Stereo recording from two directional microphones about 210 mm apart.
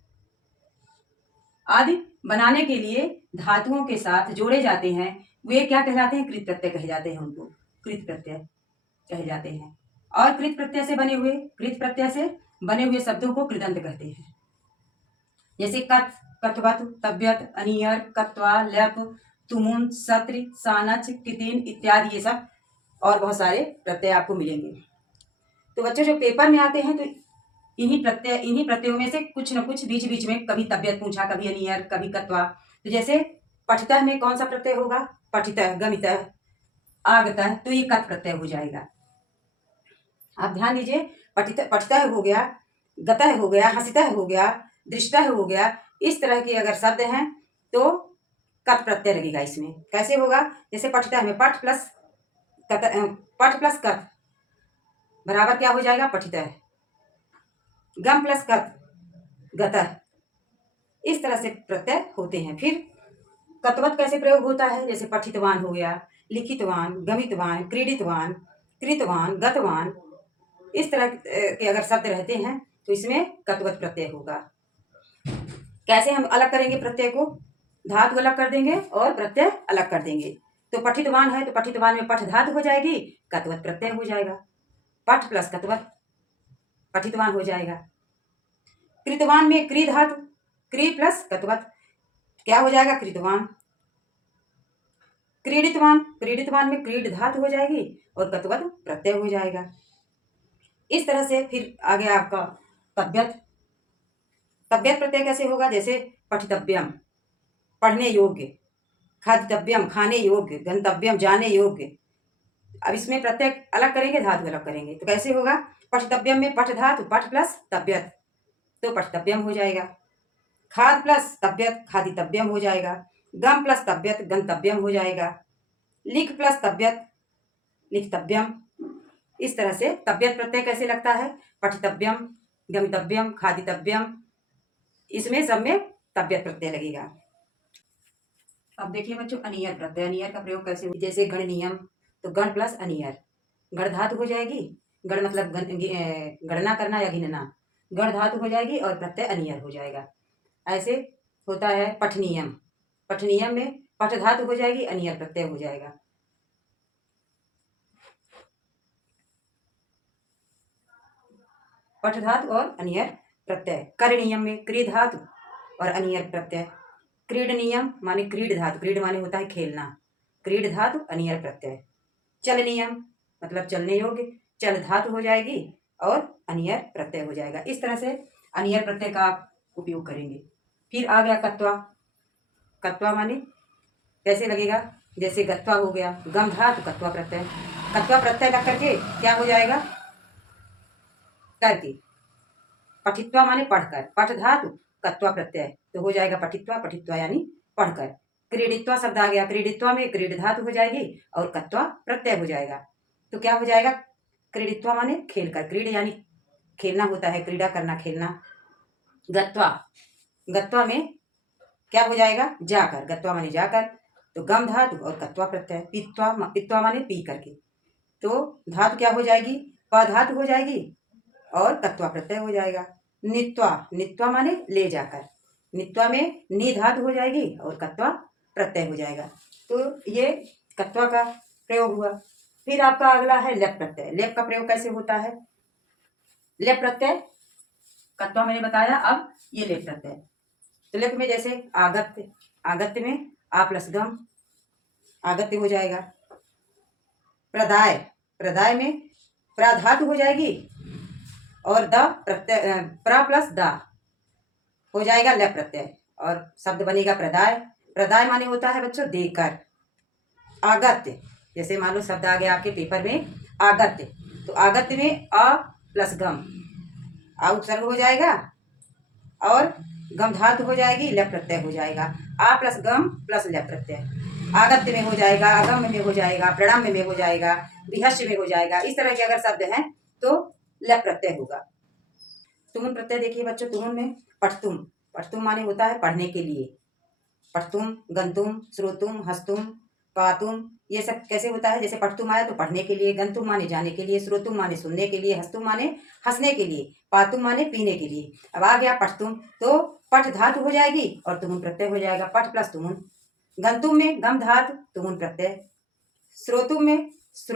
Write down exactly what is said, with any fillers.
आदि बनाने के लिए धातुओं के साथ जोड़े जाते हैं, वे क्या कहलाते हैं? कृत प्रत्यय कहे जाते हैं। उनको कृत प्रत्यय कहे जाते हैं। और कृत प्रत्यय से बने हुए कृत प्रत्यय से बने हुए शब्दों को कृदंत कहते हैं। जैसे कत, कतवत, तब्यत, अनियर, कत्वा, लप, तुमुन, सत्र, सानच, कितिन इत्यादि, ये सब और बहुत सारे प्रत्यय आपको मिलेंगे। तो बच्चों जो पेपर में आते हैं तो इन्हीं प्रत्यय इन्हीं प्रत्ययों में से कुछ न कुछ बीच बीच में कभी तबियत पूछा, कभी अनियर, कभी कत्वा। तो जैसे पठितः में कौन सा प्रत्यय होगा? पठितः, गमितः, आगतः, तो ये कत प्रत्यय हो जाएगा। आप ध्यान दीजिए, पठितः पठितः हो गया, गतः हो गया, हसितः हो गया, दृष्टः हो गया, इस तरह के अगर शब्द हैं तो कत प्रत्यय लगेगा इसमें। कैसे होगा? जैसे पठितः में पठ प्लस कत, पठ प्लस कत बराबर क्या हो जाएगा? पठितः। गम प्लस कत, गतः। इस तरह से प्रत्यय होते हैं। फिर कतवत कैसे प्रयोग होता है? जैसे पठितवान हो गया, लिखितवान, गमितवान, क्रीडितवान, कृतवान, गतवान, इस तरह के अगर शब्द रहते हैं तो इसमें कतवत प्रत्यय होगा। कैसे हम अलग करेंगे प्रत्यय को? धातु अलग कर देंगे और प्रत्यय अलग कर देंगे। तो पठितवान है तो पठितवान में पठ धातु हो जाएगी, कतवत प्रत्यय हो जाएगा। पठ प्लस कतवत पठितवान हो जाएगा। कृतवान में क्री धातु, क्री प्लस कतवत क्या हो जाएगा? कृतवान। क्रीडितवान, क्रीडितवान में क्रीड धातु हो जाएगी और कतवत प्रत्यय हो जाएगा। इस तरह से फिर आगे आपका तब्यत तब्यत प्रत्यय कैसे होगा? जैसे पठितव्यम, पढ़ने योग्य, खादितव्यम, खाने योग्य, गंतव्यम, जाने योग्य। अब इसमें प्रत्यय अलग करेंगे, धातु अलग करेंगे। तो कैसे होगा? पठितव्यम में पठ धातु, पठ प्लस तब्यत, तो पठितव्यम हो जाएगा। खाद प्लस तब्यत, खादितव्यम हो जाएगा। गम प्लस तब्यत, गंतव्यम हो जाएगा। लिख प्लस तब्यत, लिखतव्यम। इस तरह से तब्यत प्रत्यय कैसे लगता है? पठितव्यम, गमितव्यम, खादितव्यम, इसमें सब में तब्यत प्रत्यय लगेगा। अब देखिए बच्चों अनियर प्रत्यय, अनियर का प्रयोग कैसे? जैसे गण नियम, तो गण प्लस अनियर, गण धातु हो जाएगी, गण मतलब गणना करना या गिनना, गण धातु हो जाएगी और प्रत्यय अनियर हो जाएगा। ऐसे होता है पठनियम, पठनियम में पठ धातु हो जाएगी, अनियर प्रत्यय हो जाएगा। पठ धातु और अनियर प्रत्यय। करणीयम में क्री धातु और अनियर प्रत्यय। क्रीडनीयम माने क्रीड धातु, क्रीड माने होता है खेलना, क्रीड धातु अनियर प्रत्यय। चलनीयम मतलब चलने योग्य, चल धातु हो जाएगी और अनियर प्रत्यय हो जाएगा। इस तरह से अनियर प्रत्यय का आप उपयोग करेंगे। फिर आ गया कत्वा। कत्वा माने कैसे लगेगा, जैसे गत्वा हो गया, गम धातु कत्वा प्रत्यय। कत्वा प्रत्यय लग करके क्या हो जाएगा, करके। पठित्वा माने पढ़कर, पठ धातु कत्वा प्रत्यय तो हो जाएगा पठित्वा, पठित्वा यानी पढ़कर। क्रीडित्वा शब्द आ गया, क्रीडित्वा में क्रीड धातु हो जाएगी और कत्वा प्रत्यय हो जाएगा तो क्या हो जाएगा, क्रीडित्वा माने खेलकर, क्रीड यानी खेलना होता है, क्रीड़ा करना, खेलना। गत्वा, गत्वा में क्या हो जाएगा, जाकर, गत्वा माने जाकर तो गम धातु और कत्वा प्रत्यय। पित्वा, पित्वा माने पी करके तो धातु क्या हो जाएगी, प धातु हो जाएगी और कत्वा प्रत्यय हो जाएगा। नित्वा, नित्वा माने ले जाकर, नित्वा में नी धातु हो जाएगी और कत्वा प्रत्यय हो जाएगा। तो ये कत्वा का प्रयोग हुआ। फिर आपका अगला है लेप प्रत्यय। लेप का प्रयोग कैसे होता है, लेप प्रत्यय कत्वा मैंने बताया, अब ये लेप प्रत्यय। तो लेप में जैसे आगत्य, आगत्य में आ प्लस गम आगत्य हो जाएगा। प्रदाय, प्रदाय में प्रा धातु हो जाएगी और द प्रत्यय, प्रा प्लस दा हो जाएगा लेप प्रत्यय और शब्द बनेगा प्रदाय। प्रदाय माने होता है बच्चों देकर। आगत्य, जैसे मान लो शब्द आ गया आपके पेपर में आगत्य, तो आगत्य में अ प्लस गम, आ उपसर्ग हो जाएगा और गम धातु हो जाएगी, लेप प्रत्यय हो जाएगा। आ प्लस गम प्लस लेप प्रत्यय आगत्य में हो जाएगा, अगम में हो जाएगा, प्रणम्य में हो जाएगा, विहस्य में हो जाएगा। इस तरह के अगर शब्द हैं तो लेप प्रत्यय होगा। तुमुन प्रत्यय देखिए बच्चों, तुमुन में पठतुम, पठतुम माने होता है पढ़ने के लिए। पठतुम, गंतुम, श्रोतुम, हस्तुम, पातुम, ये सब कैसे होता है, जैसे पठतुम आया तो पढ़ने के लिए, गंतुम माने जाने के लिए, श्रोतुम माने सुनने के लिए, हस्तुम माने हंसने के लिए, पातुम माने पीने के लिए। अब आ गया पठतुम तो पठ धातु हो जाएगी और तुमुन प्रत्यय हो जाएगा, पठ प्लस तुमुन। गंतुम में गम धातु तुमुन प्रत्यय। श्रोतुम में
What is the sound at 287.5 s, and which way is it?
A woman's voice, 15° right (ahead or behind).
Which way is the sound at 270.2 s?
15° right (ahead or behind).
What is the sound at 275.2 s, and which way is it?
Speech, 10° right (ahead or behind).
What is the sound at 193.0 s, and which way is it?
A woman's voice, 10° right (ahead or behind).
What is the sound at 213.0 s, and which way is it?
Speech, 10° right (ahead or behind).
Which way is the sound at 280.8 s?
15° right (ahead or behind).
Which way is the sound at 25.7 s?
15° right (ahead or behind).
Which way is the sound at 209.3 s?
10° right (ahead or behind).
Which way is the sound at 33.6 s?
20° right (ahead or behind).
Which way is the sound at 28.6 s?
5° right (ahead or behind).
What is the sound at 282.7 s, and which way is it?
Speech, 15° right (ahead or behind).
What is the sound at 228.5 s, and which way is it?
Speech, 15° right (ahead or behind).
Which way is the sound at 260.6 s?
15° right (ahead or behind).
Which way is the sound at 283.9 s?
15° right (ahead or behind).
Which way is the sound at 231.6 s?
10° right (ahead or behind).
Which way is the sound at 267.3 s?
15° right (ahead or behind).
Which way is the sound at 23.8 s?
20° right (ahead or behind).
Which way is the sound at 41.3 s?
15° right (ahead or behind).